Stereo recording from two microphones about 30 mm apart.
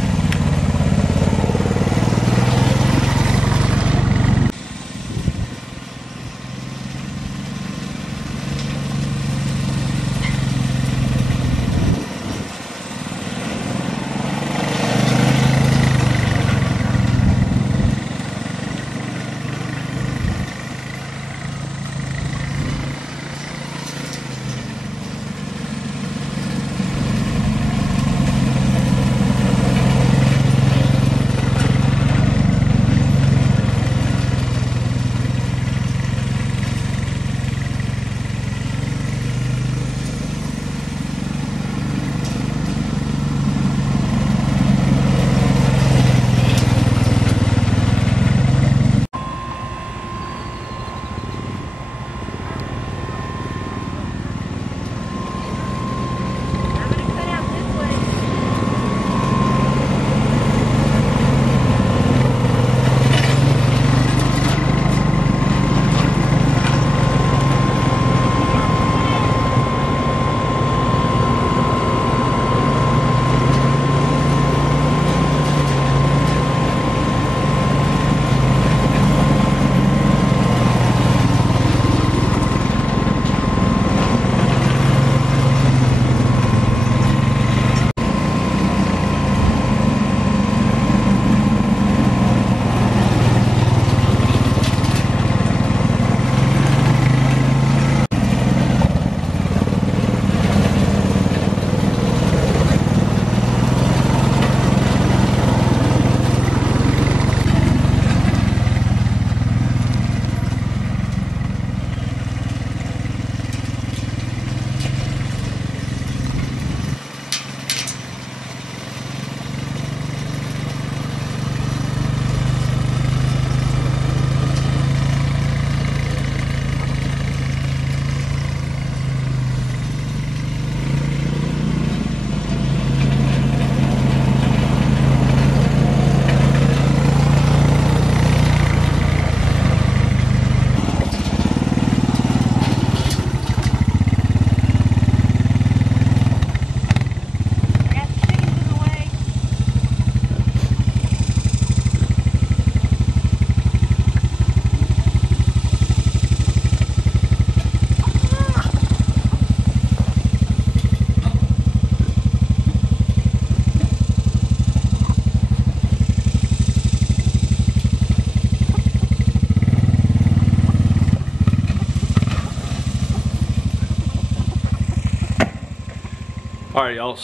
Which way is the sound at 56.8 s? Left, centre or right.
Centre.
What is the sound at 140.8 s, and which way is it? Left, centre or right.
Vehicle, left.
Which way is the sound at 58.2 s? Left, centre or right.
Centre.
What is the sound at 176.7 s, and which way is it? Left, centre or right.
Vehicle, centre.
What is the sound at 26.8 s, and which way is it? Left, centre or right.
Vehicle, centre.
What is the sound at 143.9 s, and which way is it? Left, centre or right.
Vehicle, centre.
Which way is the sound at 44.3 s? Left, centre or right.
Centre.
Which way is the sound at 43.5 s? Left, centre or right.
Centre.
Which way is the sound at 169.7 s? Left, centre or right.
Centre.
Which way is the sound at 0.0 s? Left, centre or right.
Centre.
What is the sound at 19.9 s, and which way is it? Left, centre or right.
Vehicle, centre.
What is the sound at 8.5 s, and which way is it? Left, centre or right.
Vehicle, centre.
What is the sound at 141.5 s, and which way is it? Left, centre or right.
Vehicle, centre.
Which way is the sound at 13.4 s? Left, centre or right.
Centre.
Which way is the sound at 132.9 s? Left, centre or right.
Centre.